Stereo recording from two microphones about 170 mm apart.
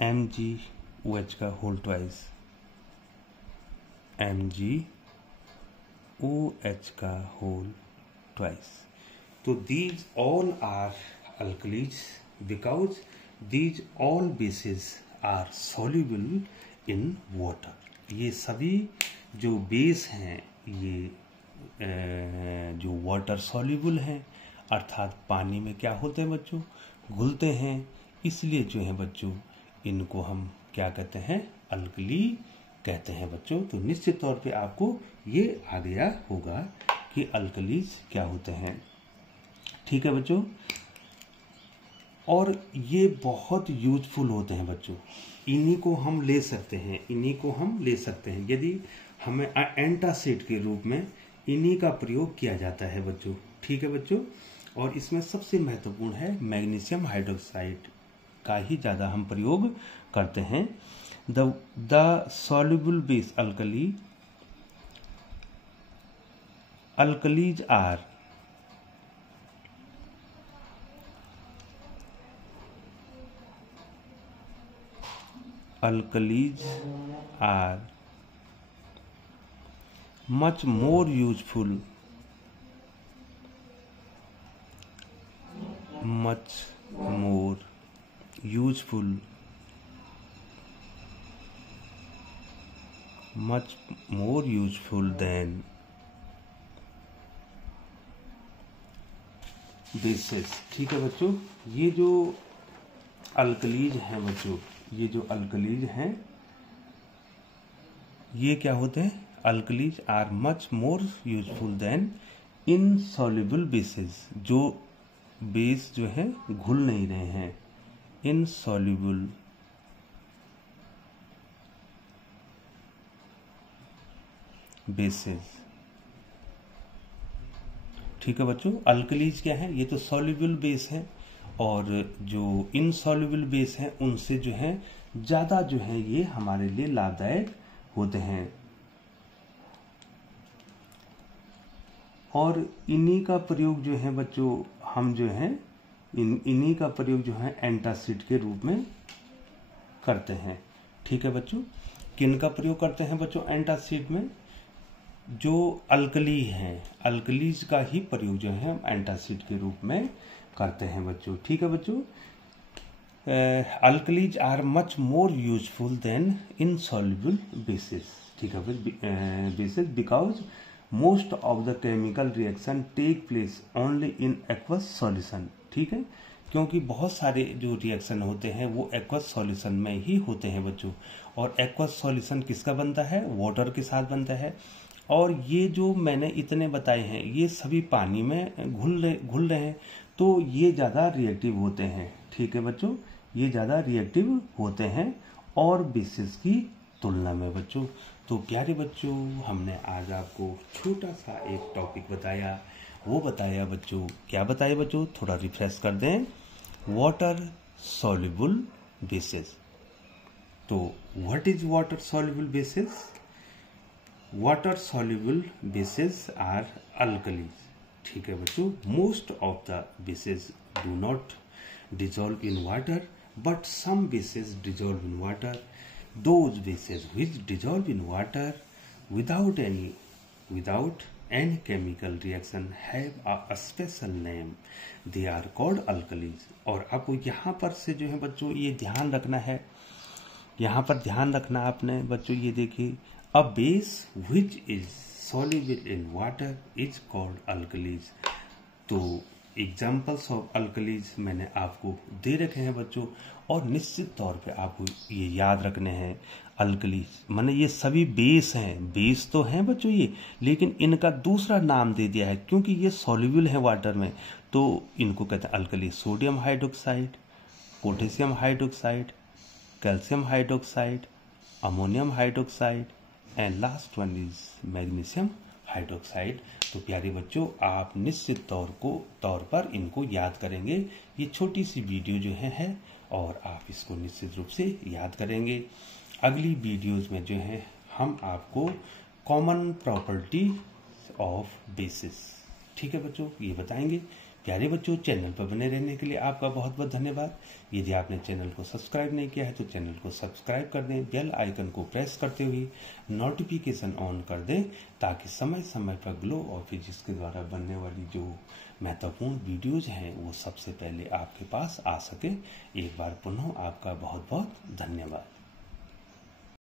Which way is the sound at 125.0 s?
50° left (ahead or behind).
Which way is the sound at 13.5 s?
70° left (ahead or behind).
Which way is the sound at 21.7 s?
55° left (ahead or behind).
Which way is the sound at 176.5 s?
35° left (ahead or behind).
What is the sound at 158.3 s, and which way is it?
Speech, 40° left (ahead or behind).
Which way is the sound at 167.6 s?
25° left (ahead or behind).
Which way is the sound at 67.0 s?
45° left (ahead or behind).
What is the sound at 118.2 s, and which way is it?
Speech, 45° left (ahead or behind).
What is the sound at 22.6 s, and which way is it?
Speech, 45° left (ahead or behind).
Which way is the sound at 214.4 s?
55° left (ahead or behind).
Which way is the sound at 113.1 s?
30° left (ahead or behind).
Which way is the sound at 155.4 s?
50° left (ahead or behind).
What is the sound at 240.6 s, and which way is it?
Speech, 40° left (ahead or behind).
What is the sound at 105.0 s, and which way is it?
Speech, 30° left (ahead or behind).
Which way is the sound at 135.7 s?
30° left (ahead or behind).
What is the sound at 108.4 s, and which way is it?
Speech, 50° left (ahead or behind).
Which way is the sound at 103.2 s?
35° left (ahead or behind).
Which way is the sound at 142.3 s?
20° left (ahead or behind).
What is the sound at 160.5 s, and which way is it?
Speech, 25° left (ahead or behind).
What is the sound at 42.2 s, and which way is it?
Speech, 45° left (ahead or behind).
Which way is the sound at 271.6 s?
40° left (ahead or behind).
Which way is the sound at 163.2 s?
40° left (ahead or behind).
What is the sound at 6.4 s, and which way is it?
Speech, 50° left (ahead or behind).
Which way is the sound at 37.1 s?
45° left (ahead or behind).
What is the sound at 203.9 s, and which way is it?
Speech, 45° left (ahead or behind).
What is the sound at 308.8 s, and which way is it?
Speech, 45° left (ahead or behind).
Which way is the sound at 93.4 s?
45° left (ahead or behind).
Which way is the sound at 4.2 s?
50° left (ahead or behind).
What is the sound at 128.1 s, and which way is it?
Speech, 50° left (ahead or behind).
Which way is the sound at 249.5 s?
55° left (ahead or behind).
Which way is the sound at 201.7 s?
60° left (ahead or behind).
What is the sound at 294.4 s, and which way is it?
Speech, 45° left (ahead or behind).